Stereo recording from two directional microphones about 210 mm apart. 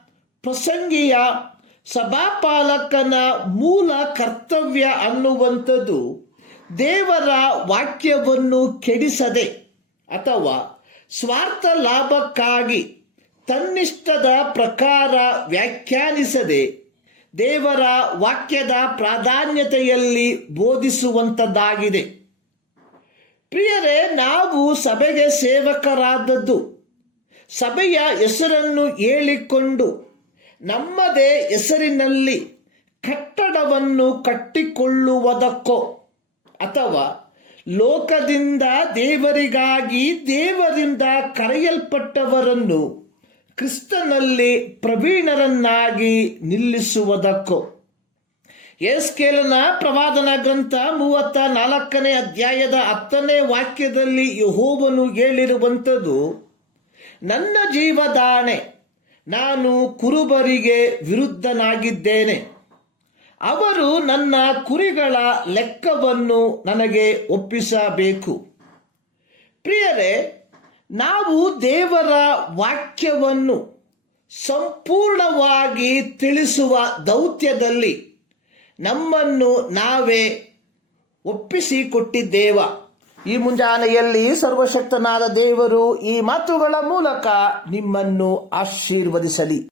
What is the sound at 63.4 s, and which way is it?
A woman's voice, 35° left (ahead or behind).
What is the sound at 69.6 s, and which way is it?
Speech, 35° left (ahead or behind).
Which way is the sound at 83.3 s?
25° left (ahead or behind).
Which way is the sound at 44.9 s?
35° left (ahead or behind).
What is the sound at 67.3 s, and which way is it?
Speech, 35° left (ahead or behind).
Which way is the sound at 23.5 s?
40° left (ahead or behind).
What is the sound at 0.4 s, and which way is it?
Speech, 35° left (ahead or behind).